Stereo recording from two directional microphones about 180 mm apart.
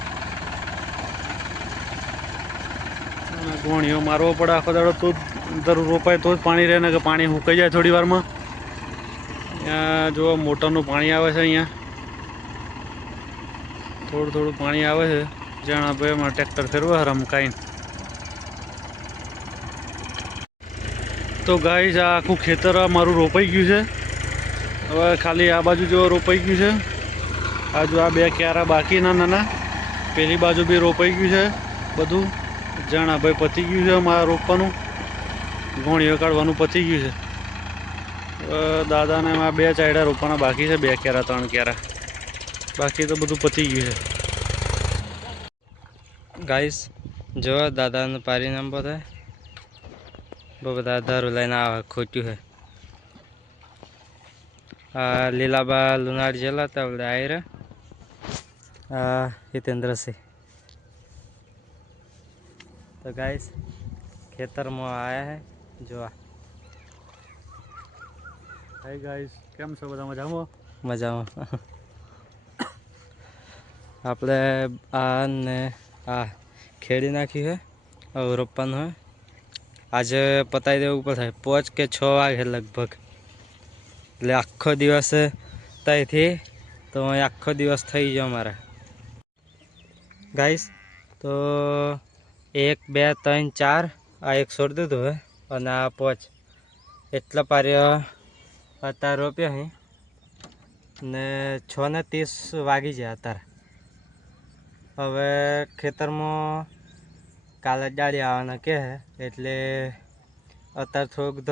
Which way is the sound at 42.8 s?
10° right (ahead or behind).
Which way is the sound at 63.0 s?
10° left (ahead or behind).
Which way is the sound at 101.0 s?
5° left (ahead or behind).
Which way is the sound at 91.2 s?
10° left (ahead or behind).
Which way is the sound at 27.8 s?
20° left (ahead or behind).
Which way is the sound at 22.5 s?
Centre (ahead or behind).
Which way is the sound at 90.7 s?
10° right (ahead or behind).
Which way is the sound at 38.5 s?
Centre (ahead or behind).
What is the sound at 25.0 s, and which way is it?
Speech, 5° right (ahead or behind).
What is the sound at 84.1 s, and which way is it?
Speech, centre (ahead or behind).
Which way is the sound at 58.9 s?
15° left (ahead or behind).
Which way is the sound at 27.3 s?
25° left (ahead or behind).